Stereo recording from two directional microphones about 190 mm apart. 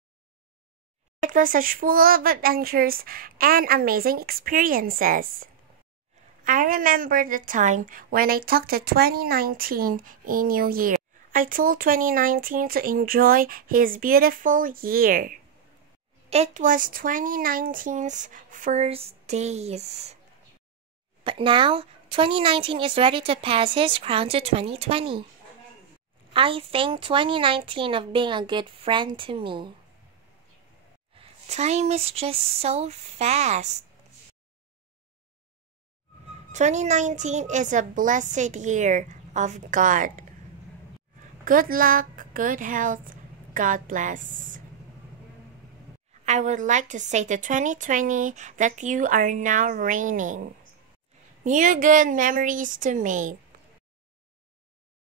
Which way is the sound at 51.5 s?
40° right (ahead or behind).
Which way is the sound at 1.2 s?
45° right (ahead or behind).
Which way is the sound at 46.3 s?
40° right (ahead or behind).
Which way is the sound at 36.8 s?
40° right (ahead or behind).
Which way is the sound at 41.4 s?
50° right (ahead or behind).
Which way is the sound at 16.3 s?
35° right (ahead or behind).